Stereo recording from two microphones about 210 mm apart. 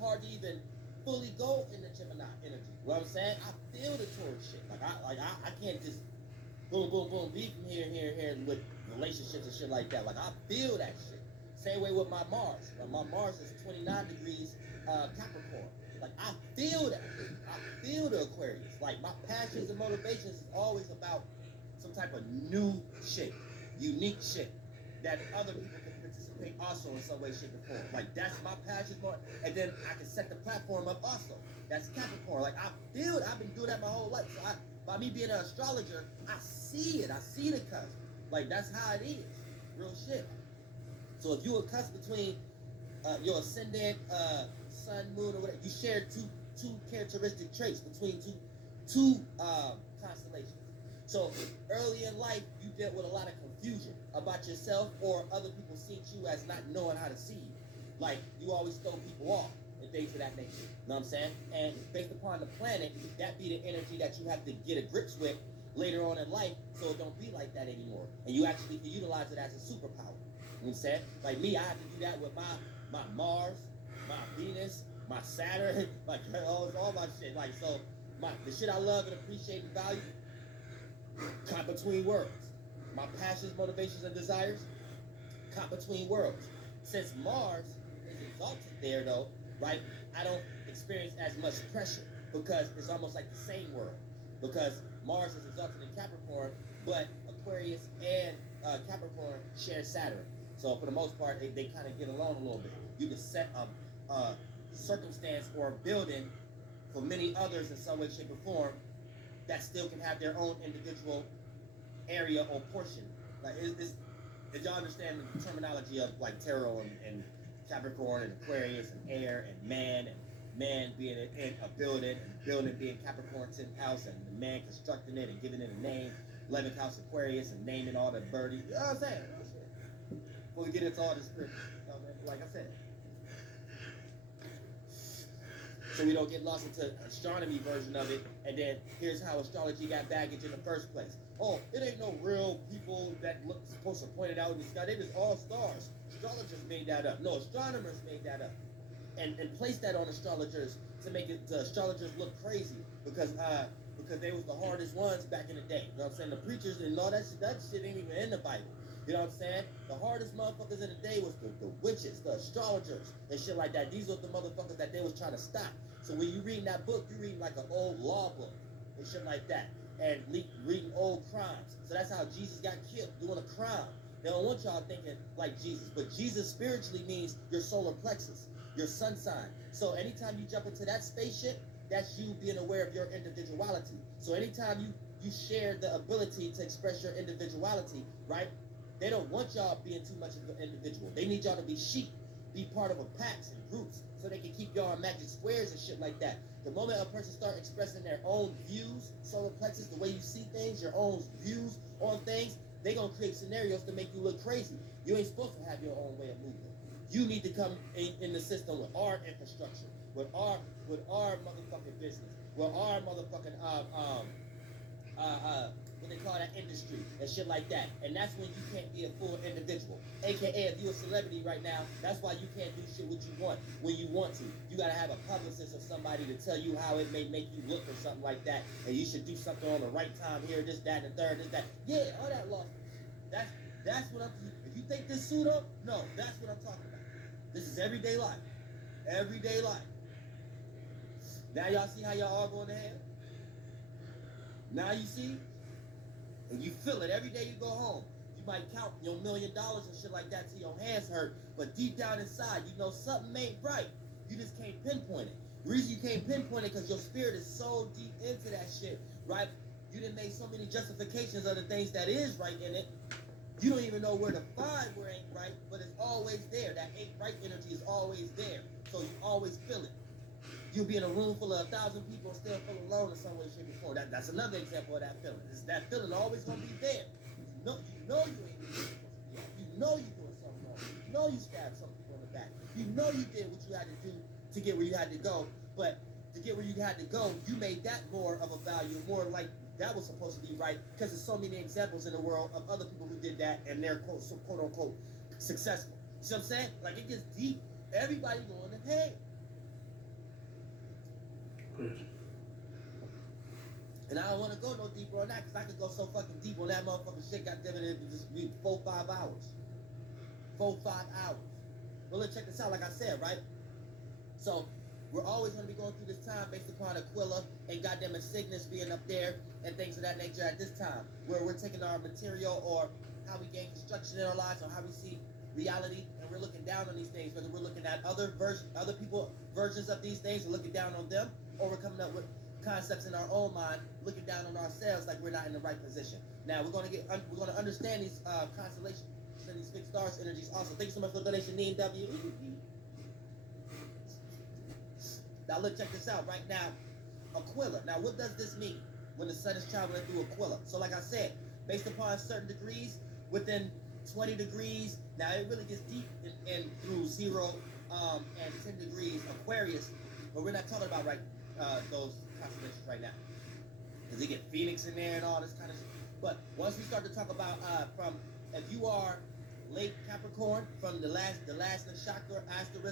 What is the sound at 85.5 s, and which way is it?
Speech, 45° right (ahead or behind).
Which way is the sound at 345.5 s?
45° right (ahead or behind).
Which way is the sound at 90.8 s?
45° right (ahead or behind).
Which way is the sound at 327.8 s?
45° right (ahead or behind).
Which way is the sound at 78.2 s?
45° right (ahead or behind).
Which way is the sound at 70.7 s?
55° right (ahead or behind).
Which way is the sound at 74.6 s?
45° right (ahead or behind).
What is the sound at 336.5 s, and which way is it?
Speech, 45° right (ahead or behind).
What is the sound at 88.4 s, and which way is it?
Speech, 45° right (ahead or behind).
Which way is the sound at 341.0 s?
45° right (ahead or behind).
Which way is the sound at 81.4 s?
45° right (ahead or behind).